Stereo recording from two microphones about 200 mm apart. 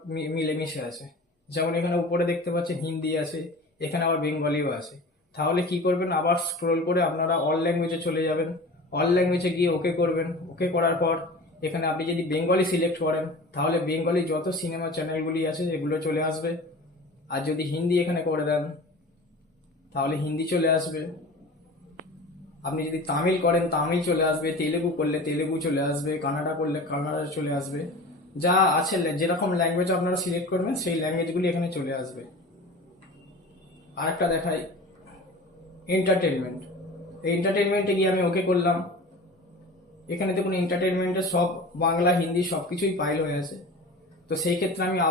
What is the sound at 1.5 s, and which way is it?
A man's voice, 55° left (ahead or behind).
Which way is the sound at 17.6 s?
55° left (ahead or behind).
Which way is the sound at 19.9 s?
50° left (ahead or behind).